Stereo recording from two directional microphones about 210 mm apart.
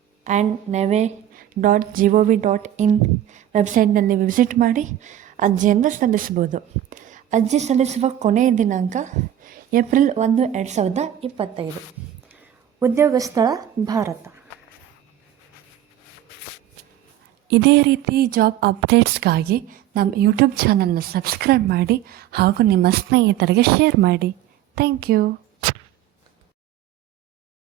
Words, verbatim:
And ನೆವೆ dot G O V dot in ವೆಬ್ಸೈಟ್ನಲ್ಲಿ visit ಮಾಡಿ ಅರ್ಜಿಯನ್ನು ಸಲ್ಲಿಸ್ಬೋದು. ಅರ್ಜಿ ಸಲ್ಲಿಸುವ ಕೊನೆಯ ದಿನಾಂಕ ಏಪ್ರಿಲ್ ಒಂದು ಎರಡು ಸಾವಿರದ ಇಪ್ಪತ್ತೈದು. ಉದ್ಯೋಗ ಸ್ಥಳ ಭಾರತ. ಇದೇ ರೀತಿ ಜಾಬ್ ಅಪ್ಡೇಟ್ಸ್ಗಾಗಿ ನಮ್ಮ ಯೂಟ್ಯೂಬ್ ಚಾನಲ್ನ ಸಬ್ಸ್ಕ್ರೈಬ್ ಮಾಡಿ ಹಾಗೂ ನಿಮ್ಮ ಸ್ನೇಹಿತರಿಗೆ ಶೇರ್ ಮಾಡಿ. Thank you.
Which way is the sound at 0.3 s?
35° right (ahead or behind).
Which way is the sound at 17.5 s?
55° right (ahead or behind).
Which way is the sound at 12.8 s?
15° right (ahead or behind).